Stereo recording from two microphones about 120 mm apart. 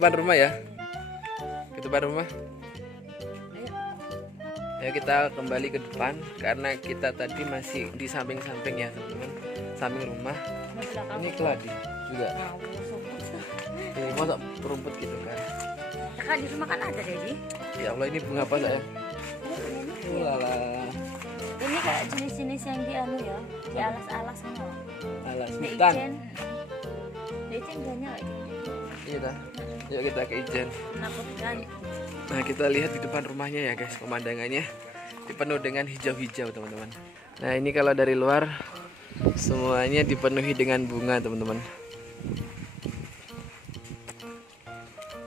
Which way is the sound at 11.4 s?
40° left (ahead or behind).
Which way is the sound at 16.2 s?
10° right (ahead or behind).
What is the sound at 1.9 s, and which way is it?
Speech, 10° left (ahead or behind).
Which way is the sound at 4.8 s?
5° left (ahead or behind).